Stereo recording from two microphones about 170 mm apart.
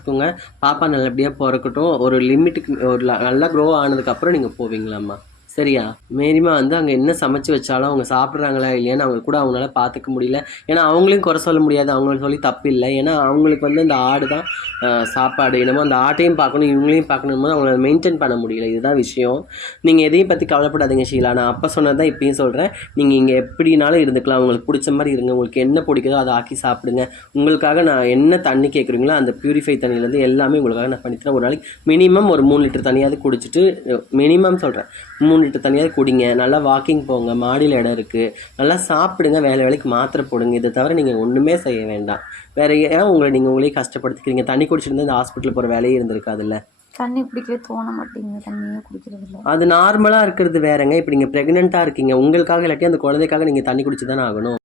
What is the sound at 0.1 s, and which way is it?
Speech, 35° left (ahead or behind).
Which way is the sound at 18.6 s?
40° left (ahead or behind).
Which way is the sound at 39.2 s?
50° left (ahead or behind).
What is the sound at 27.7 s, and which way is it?
Speech, 35° left (ahead or behind).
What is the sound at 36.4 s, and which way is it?
Speech, 30° left (ahead or behind).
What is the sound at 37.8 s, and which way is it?
Speech, 50° left (ahead or behind).